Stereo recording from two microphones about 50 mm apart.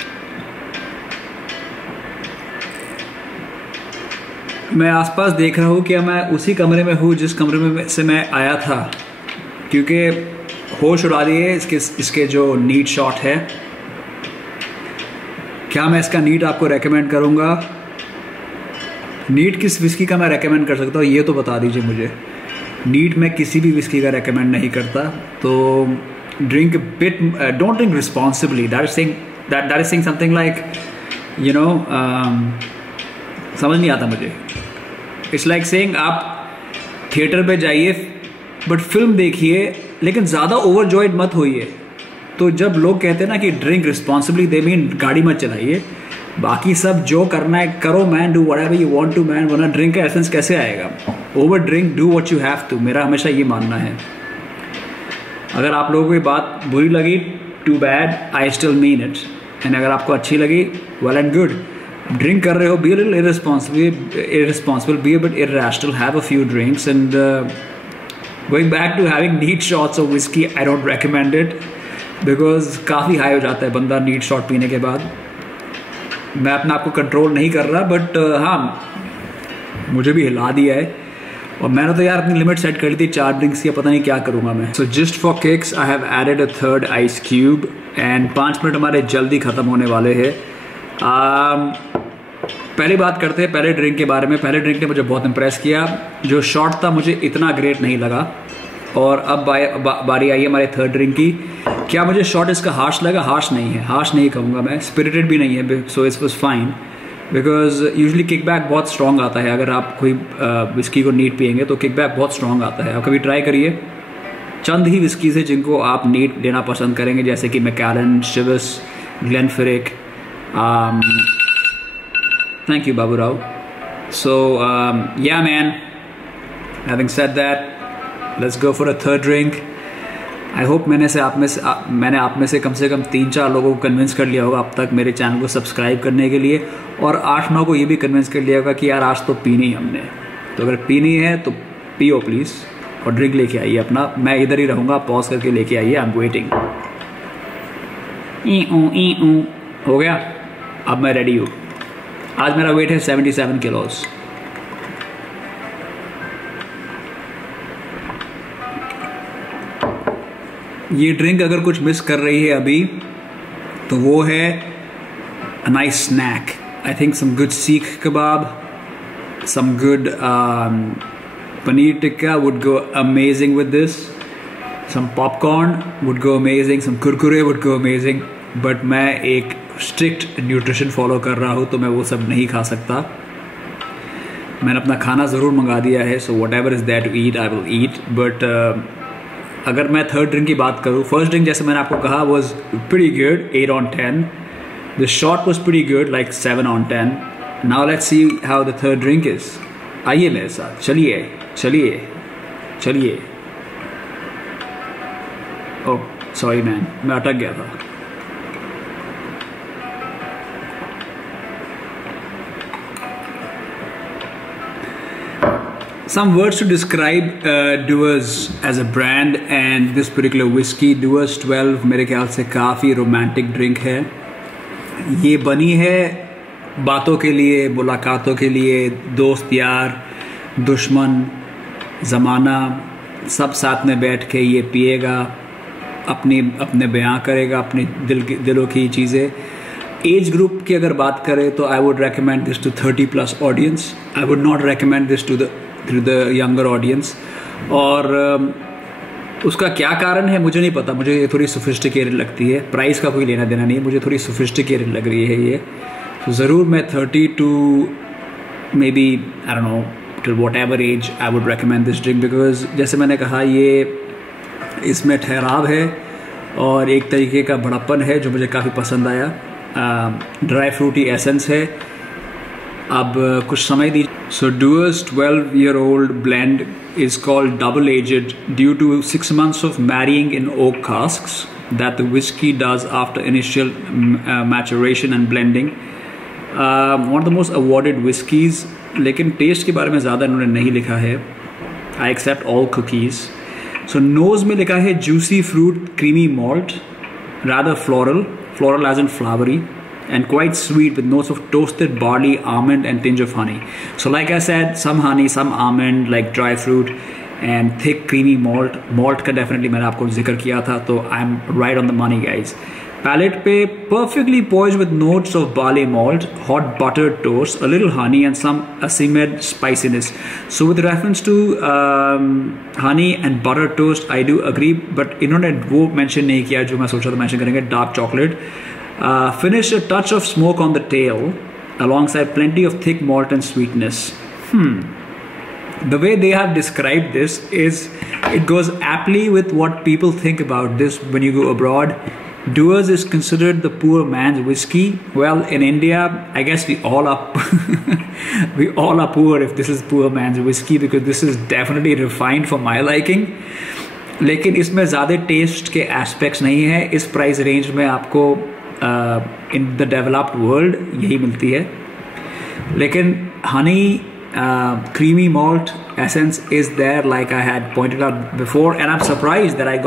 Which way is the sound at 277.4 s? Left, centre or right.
Centre.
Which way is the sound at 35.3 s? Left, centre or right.
Centre.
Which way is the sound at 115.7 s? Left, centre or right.
Centre.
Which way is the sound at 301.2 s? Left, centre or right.
Centre.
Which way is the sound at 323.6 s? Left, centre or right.
Centre.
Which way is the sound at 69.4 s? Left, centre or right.
Centre.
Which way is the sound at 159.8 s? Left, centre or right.
Centre.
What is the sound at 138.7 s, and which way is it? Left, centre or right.
A man's voice, centre.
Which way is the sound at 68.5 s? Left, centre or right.
Centre.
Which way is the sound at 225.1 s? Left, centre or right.
Centre.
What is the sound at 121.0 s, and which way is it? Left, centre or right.
Ringtone, left.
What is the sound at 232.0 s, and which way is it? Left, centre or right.
A man's voice, centre.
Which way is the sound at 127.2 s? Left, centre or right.
Centre.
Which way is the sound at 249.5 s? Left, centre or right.
Centre.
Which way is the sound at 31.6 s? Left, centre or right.
Centre.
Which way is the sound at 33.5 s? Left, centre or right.
Centre.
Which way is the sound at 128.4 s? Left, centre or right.
Centre.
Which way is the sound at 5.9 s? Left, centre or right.
Centre.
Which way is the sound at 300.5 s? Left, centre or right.
Centre.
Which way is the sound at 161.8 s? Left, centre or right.
Centre.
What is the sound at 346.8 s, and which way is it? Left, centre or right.
Speech, centre.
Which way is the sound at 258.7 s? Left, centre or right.
Centre.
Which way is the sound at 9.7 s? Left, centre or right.
Centre.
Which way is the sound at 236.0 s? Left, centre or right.
Centre.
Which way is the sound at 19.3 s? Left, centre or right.
Centre.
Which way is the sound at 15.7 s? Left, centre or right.
Centre.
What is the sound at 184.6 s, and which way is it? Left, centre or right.
A man's voice, centre.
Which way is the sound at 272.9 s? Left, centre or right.
Centre.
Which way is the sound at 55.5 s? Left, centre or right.
Centre.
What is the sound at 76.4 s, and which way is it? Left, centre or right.
A man's voice, centre.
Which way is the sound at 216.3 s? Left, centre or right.
Centre.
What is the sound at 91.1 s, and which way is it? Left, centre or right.
Mantra, centre.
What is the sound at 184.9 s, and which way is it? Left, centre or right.
A man's voice, centre.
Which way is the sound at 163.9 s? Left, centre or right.
Centre.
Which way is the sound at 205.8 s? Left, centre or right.
Centre.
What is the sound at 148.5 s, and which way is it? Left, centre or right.
A man's voice, centre.